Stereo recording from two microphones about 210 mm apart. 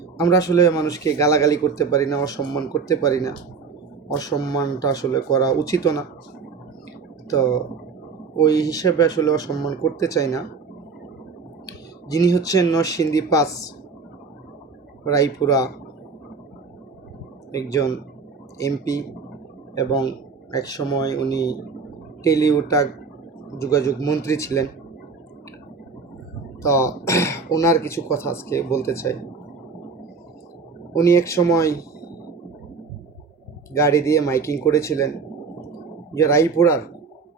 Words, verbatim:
আমরা আসলে মানুষকে গালাগালি করতে পারি না, অসম্মান করতে পারি না। অসম্মানটা আসলে করা উচিত না, তো ওই হিসেবে আসলে অসম্মান করতে চাই না। যিনি হচ্ছেন নরসিংদী পাঁচ রায়পুরা একজন এমপি এবং একসময় উনি টেলিউটা যোগাযোগ মন্ত্রী ছিলেন। তো ওনার কিছু কথা আজকে বলতে চাই। উনি এক সময় গাড়ি দিয়ে মাইকিং করেছিলেন যে রায়পুরার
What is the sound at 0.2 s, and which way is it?
Speech, 15° left (ahead or behind).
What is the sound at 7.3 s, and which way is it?
Speech, 15° left (ahead or behind).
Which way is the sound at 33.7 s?
15° left (ahead or behind).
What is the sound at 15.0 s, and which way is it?
Speech, 15° left (ahead or behind).